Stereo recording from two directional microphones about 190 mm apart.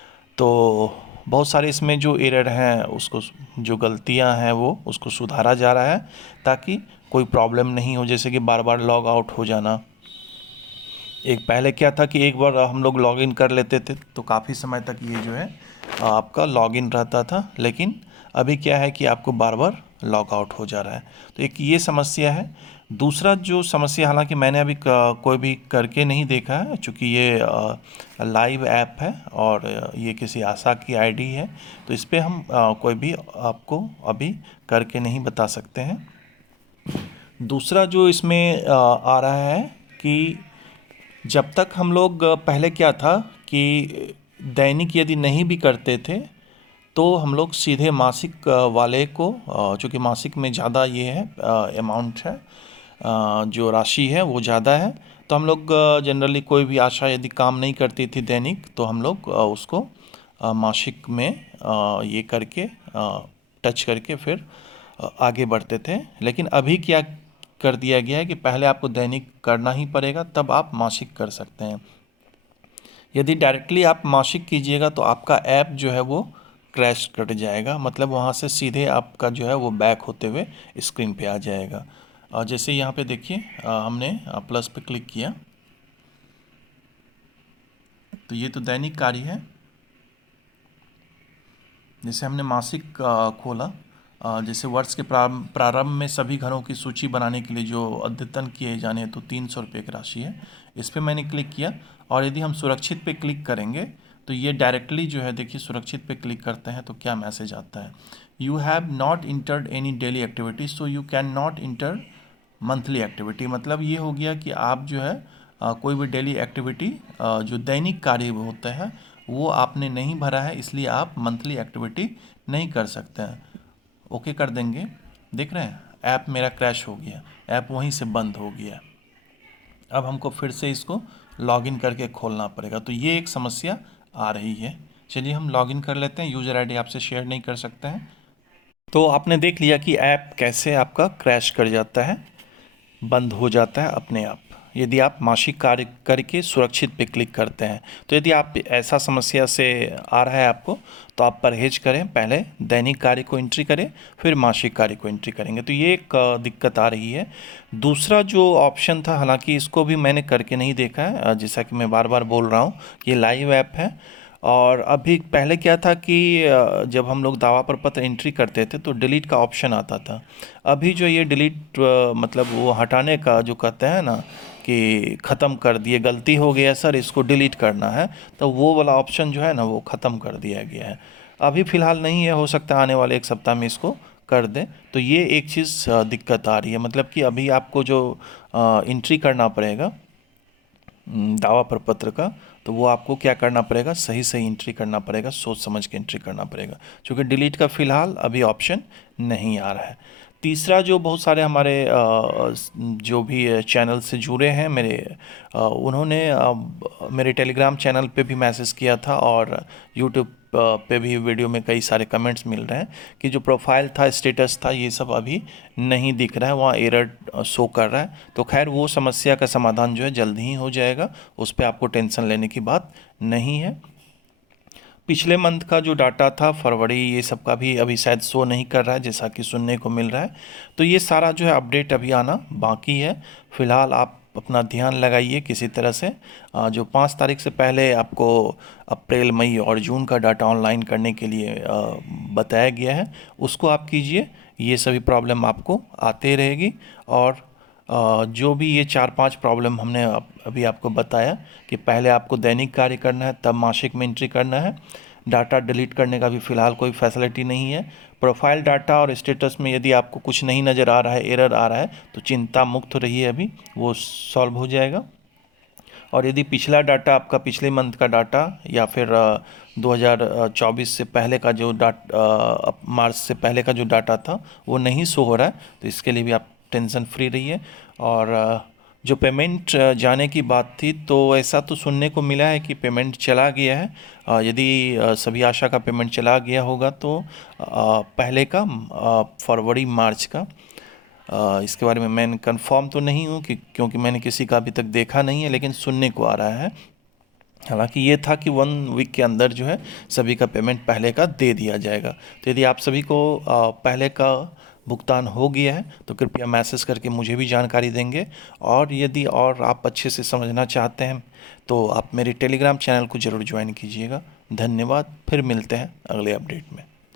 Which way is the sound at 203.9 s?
45° left (ahead or behind).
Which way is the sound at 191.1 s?
40° left (ahead or behind).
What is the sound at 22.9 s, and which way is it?
Speech, 35° left (ahead or behind).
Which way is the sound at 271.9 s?
50° left (ahead or behind).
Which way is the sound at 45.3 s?
30° left (ahead or behind).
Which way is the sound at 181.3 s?
45° left (ahead or behind).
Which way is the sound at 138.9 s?
45° left (ahead or behind).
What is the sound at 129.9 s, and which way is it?
A man's voice, 30° left (ahead or behind).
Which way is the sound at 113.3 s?
25° left (ahead or behind).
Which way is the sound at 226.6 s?
45° left (ahead or behind).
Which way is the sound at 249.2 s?
45° left (ahead or behind).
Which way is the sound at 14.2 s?
25° left (ahead or behind).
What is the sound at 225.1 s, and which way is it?
Speech, 45° left (ahead or behind).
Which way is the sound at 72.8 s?
30° left (ahead or behind).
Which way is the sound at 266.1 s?
45° left (ahead or behind).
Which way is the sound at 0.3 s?
40° left (ahead or behind).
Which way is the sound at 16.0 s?
30° left (ahead or behind).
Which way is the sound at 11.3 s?
45° left (ahead or behind).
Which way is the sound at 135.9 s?
30° left (ahead or behind).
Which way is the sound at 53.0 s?
30° left (ahead or behind).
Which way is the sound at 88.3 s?
30° left (ahead or behind).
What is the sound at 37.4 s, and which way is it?
Speech, 35° left (ahead or behind).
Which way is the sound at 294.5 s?
50° left (ahead or behind).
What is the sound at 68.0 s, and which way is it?
Speech, 35° left (ahead or behind).